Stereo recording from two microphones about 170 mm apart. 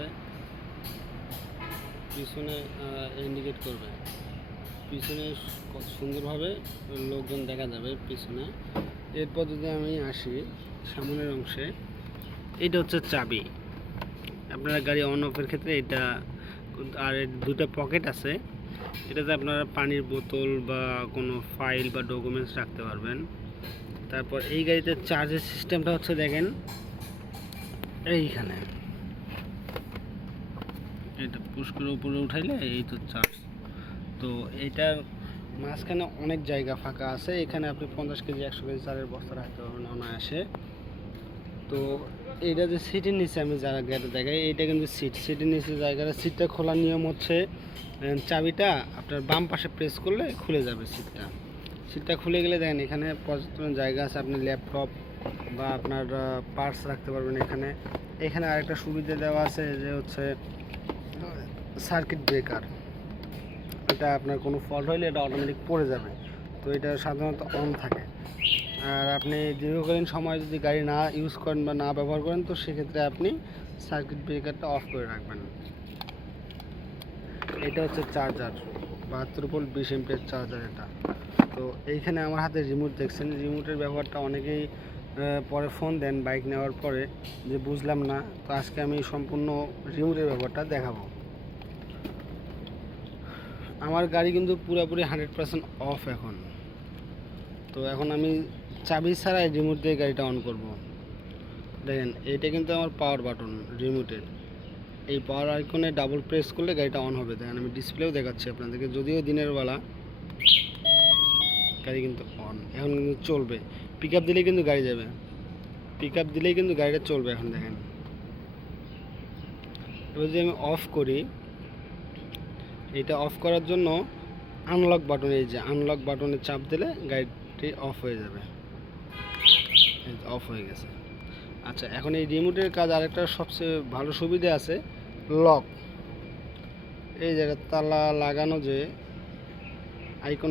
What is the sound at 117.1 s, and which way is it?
Speech, 5° right (ahead or behind).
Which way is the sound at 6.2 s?
30° right (ahead or behind).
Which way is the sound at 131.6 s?
5° right (ahead or behind).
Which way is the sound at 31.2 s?
10° left (ahead or behind).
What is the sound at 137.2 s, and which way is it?
Speech, 5° left (ahead or behind).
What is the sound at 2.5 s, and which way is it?
Speech, 25° right (ahead or behind).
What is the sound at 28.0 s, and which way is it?
Speech, 5° left (ahead or behind).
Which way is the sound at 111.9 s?
Centre (ahead or behind).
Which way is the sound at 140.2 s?
5° left (ahead or behind).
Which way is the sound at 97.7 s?
15° right (ahead or behind).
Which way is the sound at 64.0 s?
Centre (ahead or behind).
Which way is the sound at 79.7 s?
5° right (ahead or behind).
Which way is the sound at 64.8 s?
15° right (ahead or behind).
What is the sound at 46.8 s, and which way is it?
Speech, 15° right (ahead or behind).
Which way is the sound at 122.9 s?
5° right (ahead or behind).